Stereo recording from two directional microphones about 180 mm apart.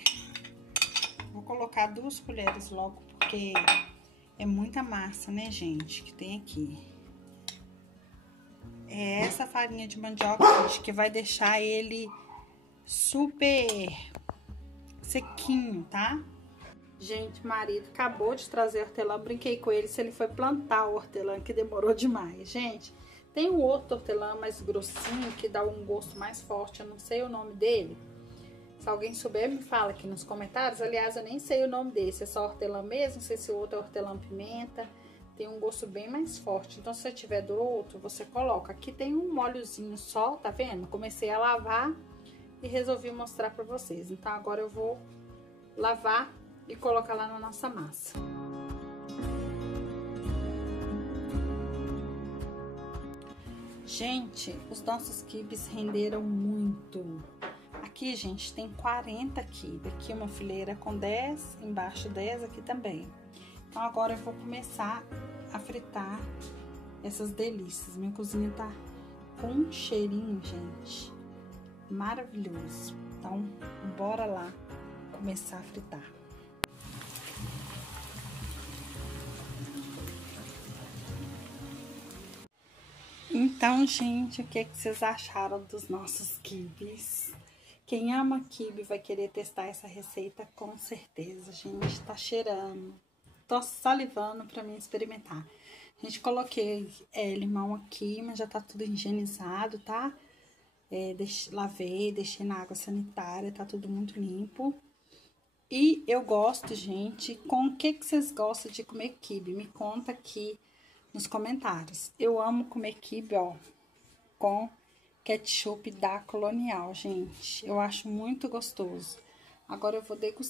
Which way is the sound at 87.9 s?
Centre (ahead or behind).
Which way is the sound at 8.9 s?
40° left (ahead or behind).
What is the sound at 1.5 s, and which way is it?
A woman's voice, 45° left (ahead or behind).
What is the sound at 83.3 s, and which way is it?
Speech, centre (ahead or behind).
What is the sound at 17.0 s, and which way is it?
A woman's voice, centre (ahead or behind).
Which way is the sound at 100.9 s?
Centre (ahead or behind).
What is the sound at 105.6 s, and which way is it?
Speech, centre (ahead or behind).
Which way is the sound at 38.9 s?
5° left (ahead or behind).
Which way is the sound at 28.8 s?
Centre (ahead or behind).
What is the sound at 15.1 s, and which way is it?
A woman's voice, 35° left (ahead or behind).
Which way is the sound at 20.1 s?
Centre (ahead or behind).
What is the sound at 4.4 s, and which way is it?
A woman's voice, 40° left (ahead or behind).